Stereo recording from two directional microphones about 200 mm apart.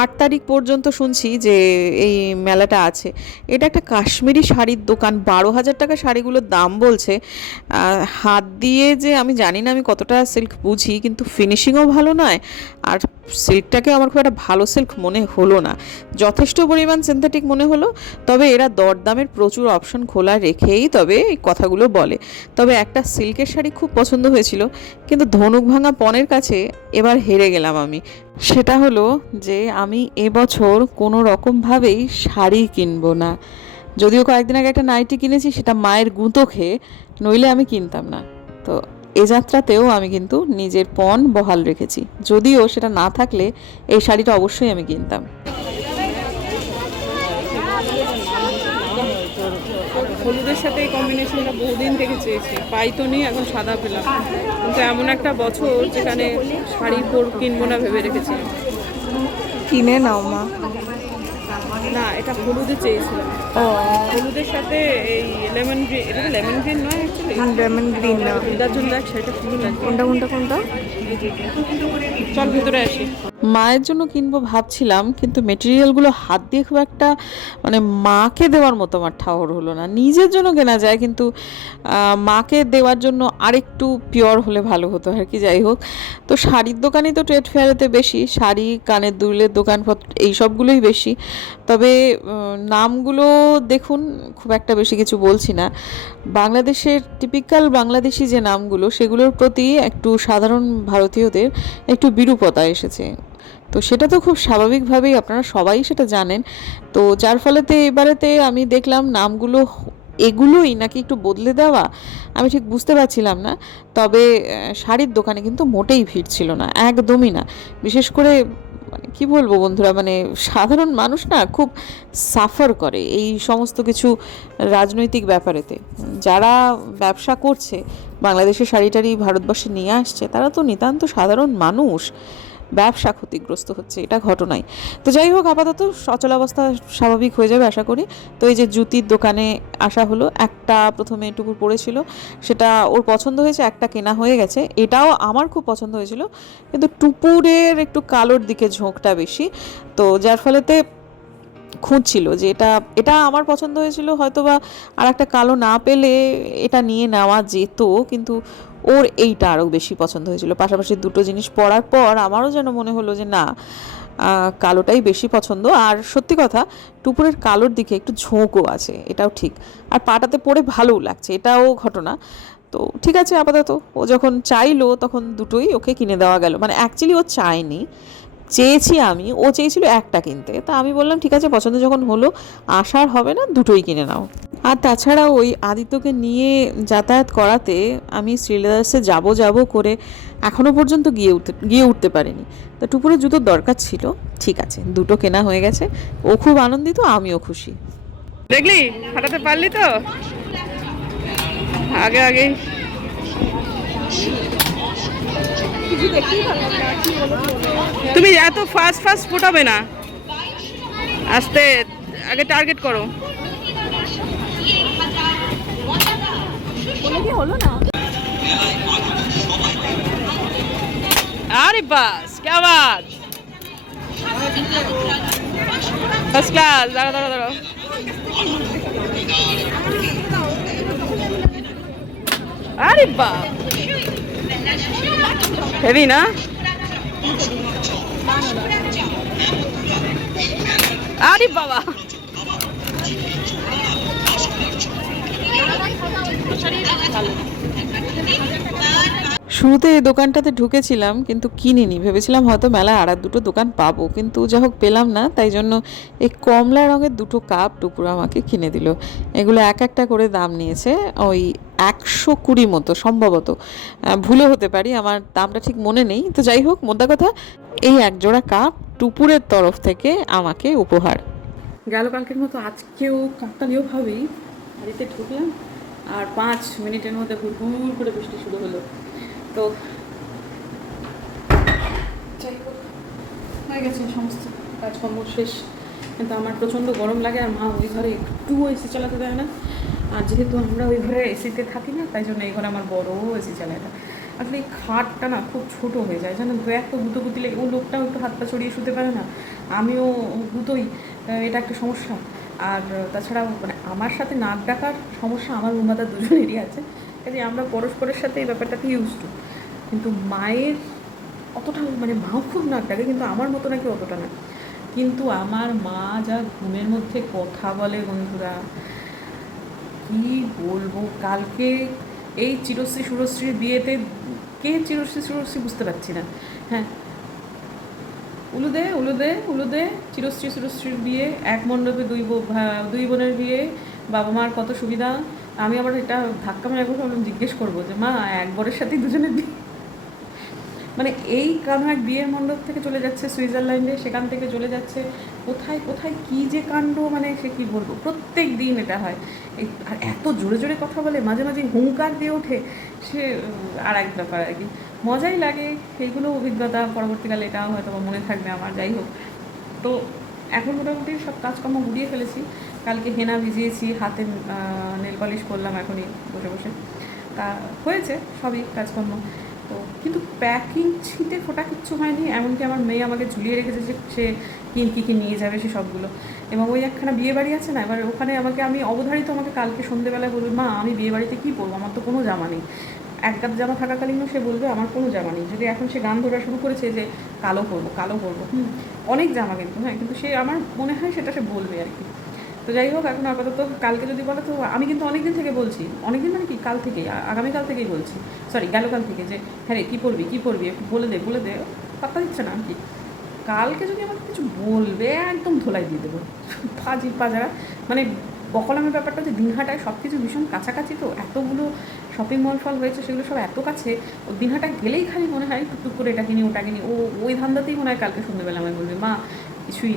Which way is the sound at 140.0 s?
40° left (ahead or behind).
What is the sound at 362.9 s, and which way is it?
A woman's voice, 15° right (ahead or behind).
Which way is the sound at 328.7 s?
20° right (ahead or behind).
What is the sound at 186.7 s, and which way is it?
A woman's voice, 30° left (ahead or behind).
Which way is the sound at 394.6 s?
15° right (ahead or behind).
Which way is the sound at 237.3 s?
50° right (ahead or behind).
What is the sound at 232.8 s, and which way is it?
Speech, 5° right (ahead or behind).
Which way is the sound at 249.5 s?
40° left (ahead or behind).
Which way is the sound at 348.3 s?
15° right (ahead or behind).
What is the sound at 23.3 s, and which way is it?
A woman's voice, 45° left (ahead or behind).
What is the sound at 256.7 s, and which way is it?
A woman's voice, 35° left (ahead or behind).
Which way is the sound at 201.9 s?
15° right (ahead or behind).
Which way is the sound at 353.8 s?
20° right (ahead or behind).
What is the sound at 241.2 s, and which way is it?
Speech, centre (ahead or behind).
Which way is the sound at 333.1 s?
20° right (ahead or behind).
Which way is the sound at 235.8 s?
5° right (ahead or behind).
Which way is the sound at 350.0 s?
15° right (ahead or behind).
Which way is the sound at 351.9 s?
15° right (ahead or behind).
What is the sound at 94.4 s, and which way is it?
A woman's voice, 40° left (ahead or behind).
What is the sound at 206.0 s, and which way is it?
Speech, 50° right (ahead or behind).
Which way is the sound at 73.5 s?
40° left (ahead or behind).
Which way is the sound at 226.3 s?
5° right (ahead or behind).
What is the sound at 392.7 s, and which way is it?
A woman's voice, 15° right (ahead or behind).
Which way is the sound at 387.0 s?
15° right (ahead or behind).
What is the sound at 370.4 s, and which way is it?
A woman's voice, 15° right (ahead or behind).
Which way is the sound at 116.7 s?
40° left (ahead or behind).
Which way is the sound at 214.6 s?
50° right (ahead or behind).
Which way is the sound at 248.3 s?
60° right (ahead or behind).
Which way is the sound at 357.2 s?
15° right (ahead or behind).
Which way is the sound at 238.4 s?
55° right (ahead or behind).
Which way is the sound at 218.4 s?
60° right (ahead or behind).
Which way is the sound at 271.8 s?
10° right (ahead or behind).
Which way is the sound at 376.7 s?
15° right (ahead or behind).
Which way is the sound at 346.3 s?
20° right (ahead or behind).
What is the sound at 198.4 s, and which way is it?
Speech, 15° right (ahead or behind).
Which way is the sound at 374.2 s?
15° right (ahead or behind).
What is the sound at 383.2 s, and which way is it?
A woman's voice, 15° right (ahead or behind).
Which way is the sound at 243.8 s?
60° right (ahead or behind).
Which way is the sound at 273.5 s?
20° right (ahead or behind).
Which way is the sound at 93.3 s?
40° left (ahead or behind).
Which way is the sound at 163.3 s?
35° left (ahead or behind).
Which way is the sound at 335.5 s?
20° right (ahead or behind).